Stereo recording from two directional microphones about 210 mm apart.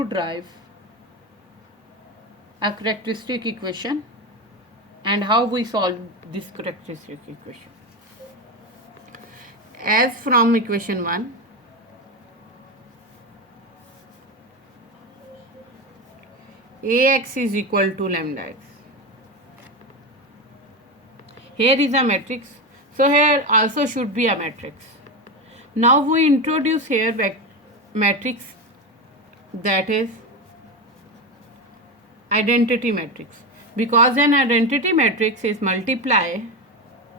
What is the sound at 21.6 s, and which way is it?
Speech, 30° right (ahead or behind).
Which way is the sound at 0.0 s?
20° right (ahead or behind).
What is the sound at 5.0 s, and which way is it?
A woman's voice, 20° right (ahead or behind).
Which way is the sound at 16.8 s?
40° right (ahead or behind).